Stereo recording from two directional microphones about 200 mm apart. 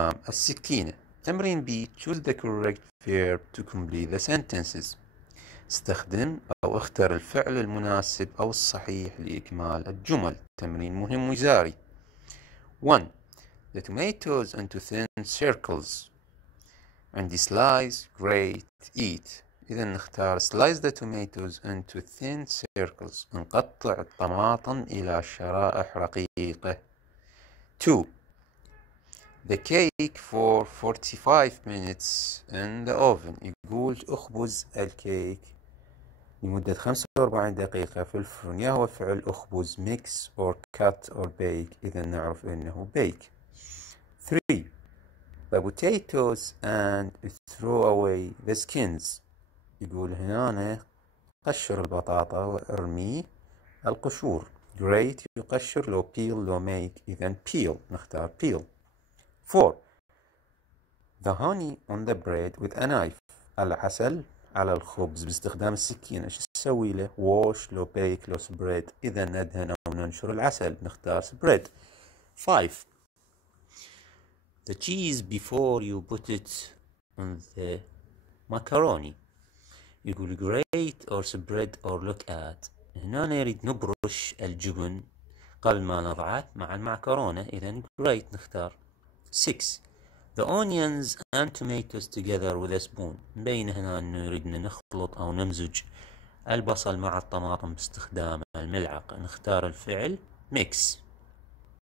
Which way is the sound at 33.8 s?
25° right (ahead or behind).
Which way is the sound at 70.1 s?
20° right (ahead or behind).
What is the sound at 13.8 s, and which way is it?
Speech, 10° right (ahead or behind).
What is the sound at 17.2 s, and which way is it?
Speech, 10° right (ahead or behind).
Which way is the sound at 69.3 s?
Centre (ahead or behind).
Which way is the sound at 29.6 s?
10° right (ahead or behind).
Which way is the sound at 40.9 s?
20° right (ahead or behind).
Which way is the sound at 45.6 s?
20° right (ahead or behind).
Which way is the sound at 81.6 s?
25° right (ahead or behind).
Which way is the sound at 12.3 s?
10° right (ahead or behind).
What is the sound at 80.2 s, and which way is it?
Speech, 25° right (ahead or behind).